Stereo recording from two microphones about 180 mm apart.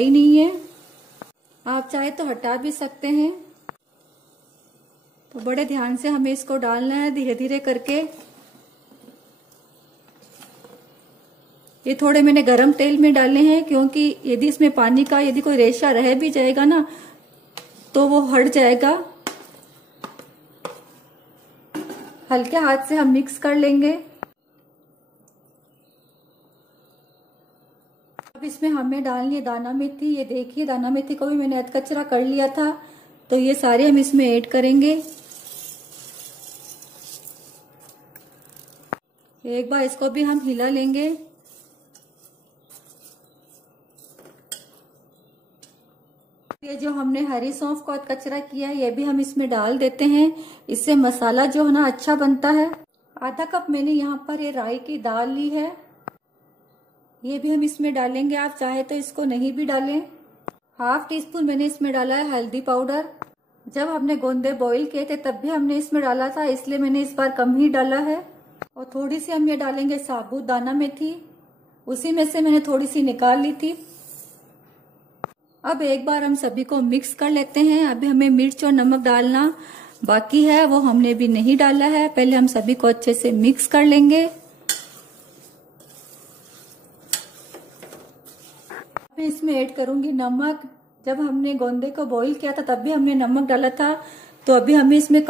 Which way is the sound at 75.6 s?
15° right (ahead or behind).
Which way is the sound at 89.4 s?
20° right (ahead or behind).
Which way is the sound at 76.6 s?
60° right (ahead or behind).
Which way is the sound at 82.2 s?
45° right (ahead or behind).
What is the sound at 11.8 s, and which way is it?
A woman's voice, 45° right (ahead or behind).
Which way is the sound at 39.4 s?
35° right (ahead or behind).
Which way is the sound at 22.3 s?
15° right (ahead or behind).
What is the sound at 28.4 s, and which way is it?
A woman's voice, 15° right (ahead or behind).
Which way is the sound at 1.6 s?
30° right (ahead or behind).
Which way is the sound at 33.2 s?
35° right (ahead or behind).